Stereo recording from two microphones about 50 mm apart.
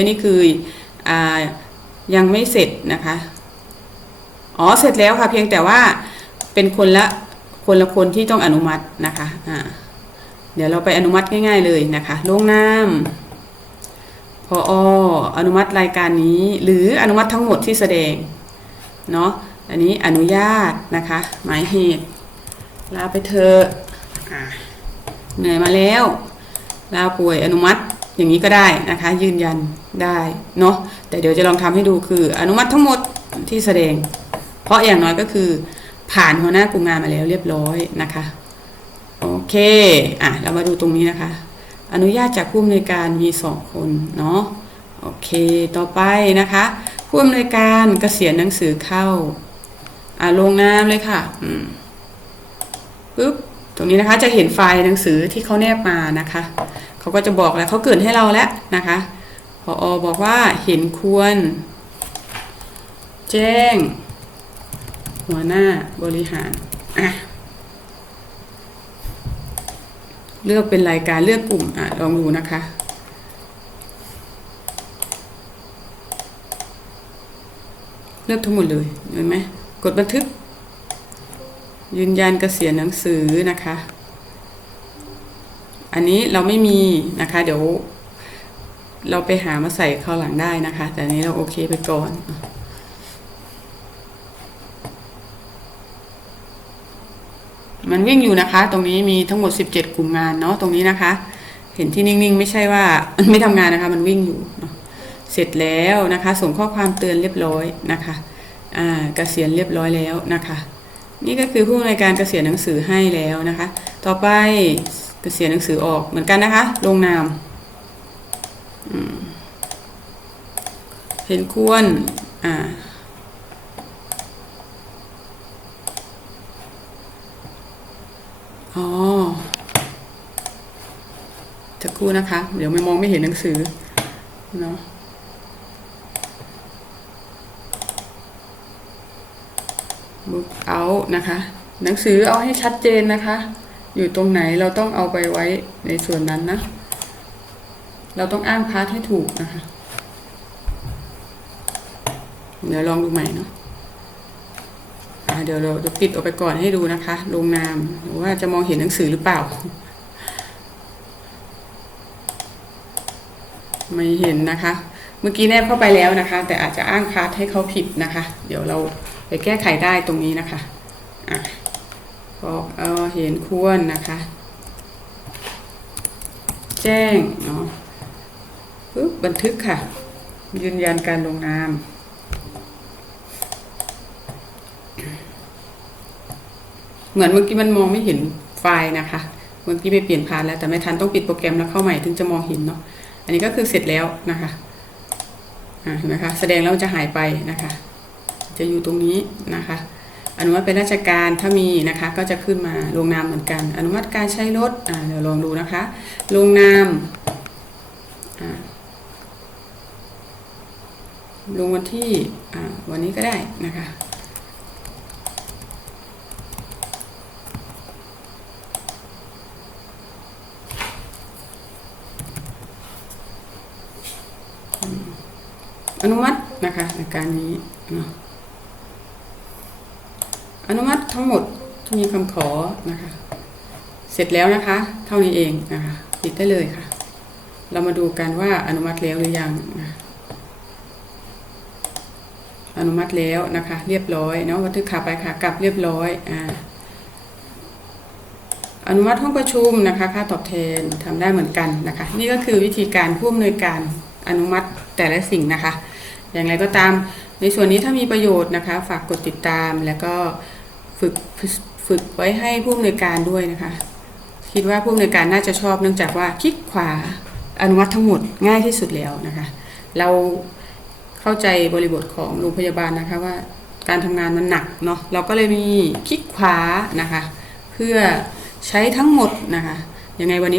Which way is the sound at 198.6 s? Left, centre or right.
Centre.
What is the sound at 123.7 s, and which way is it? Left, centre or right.
Tick-tock, left.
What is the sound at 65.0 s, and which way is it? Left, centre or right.
Speech, centre.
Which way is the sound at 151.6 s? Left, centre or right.
Left.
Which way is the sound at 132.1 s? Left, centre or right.
Centre.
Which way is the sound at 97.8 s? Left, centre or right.
Centre.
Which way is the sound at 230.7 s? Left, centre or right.
Centre.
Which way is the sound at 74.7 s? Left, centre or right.
Left.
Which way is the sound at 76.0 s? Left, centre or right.
Left.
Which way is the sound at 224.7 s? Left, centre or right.
Left.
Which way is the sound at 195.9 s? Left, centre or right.
Centre.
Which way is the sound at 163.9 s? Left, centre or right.
Centre.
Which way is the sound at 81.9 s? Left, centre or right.
Centre.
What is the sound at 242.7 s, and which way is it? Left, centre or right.
Speech, centre.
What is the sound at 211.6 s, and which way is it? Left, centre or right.
Speech, centre.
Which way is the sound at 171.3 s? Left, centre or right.
Centre.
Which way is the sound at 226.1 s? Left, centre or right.
Centre.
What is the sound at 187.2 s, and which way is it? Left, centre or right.
A woman's voice, centre.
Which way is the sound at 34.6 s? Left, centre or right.
Centre.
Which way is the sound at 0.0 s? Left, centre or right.
Centre.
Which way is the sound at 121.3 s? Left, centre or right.
Centre.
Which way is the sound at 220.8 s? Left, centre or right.
Left.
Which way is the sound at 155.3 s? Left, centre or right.
Centre.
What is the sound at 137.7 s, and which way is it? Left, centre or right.
Typing, left.